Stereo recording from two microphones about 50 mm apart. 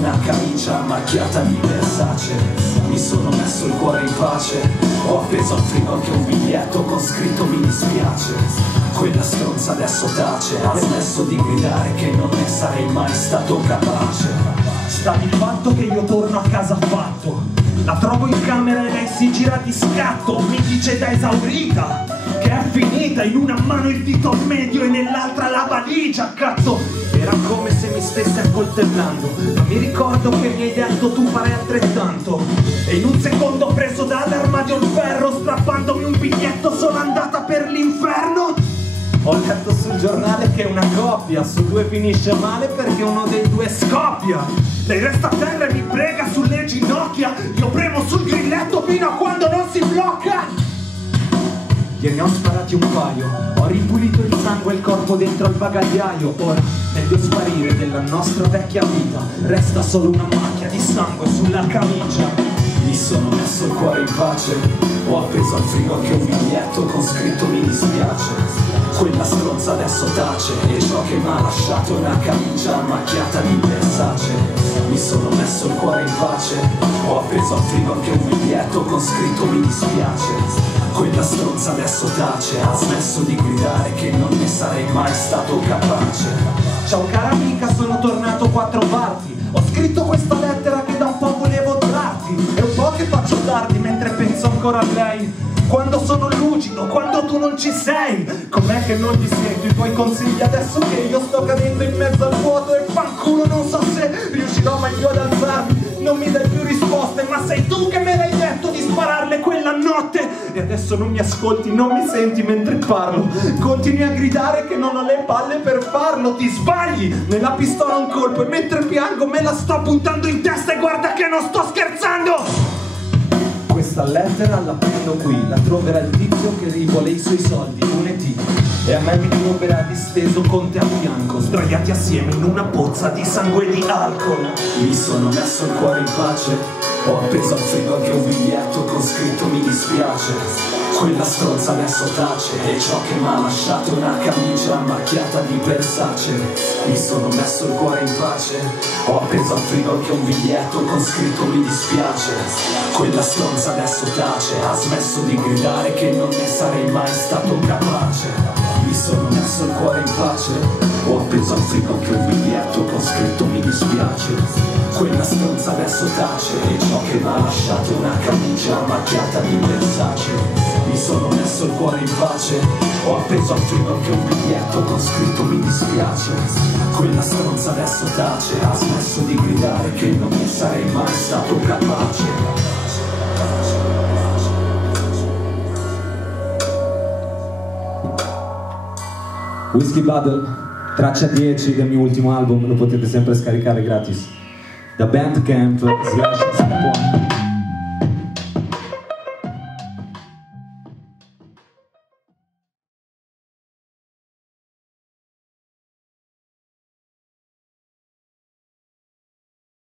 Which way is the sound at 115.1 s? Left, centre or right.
Centre.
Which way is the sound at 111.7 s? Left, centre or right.
Centre.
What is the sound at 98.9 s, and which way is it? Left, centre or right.
Music, left.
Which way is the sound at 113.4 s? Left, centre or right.
Right.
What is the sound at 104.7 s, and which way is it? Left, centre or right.
Music, right.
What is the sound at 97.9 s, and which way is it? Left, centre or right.
Music, centre.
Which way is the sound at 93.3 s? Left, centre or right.
Centre.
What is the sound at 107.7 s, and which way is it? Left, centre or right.
Music, centre.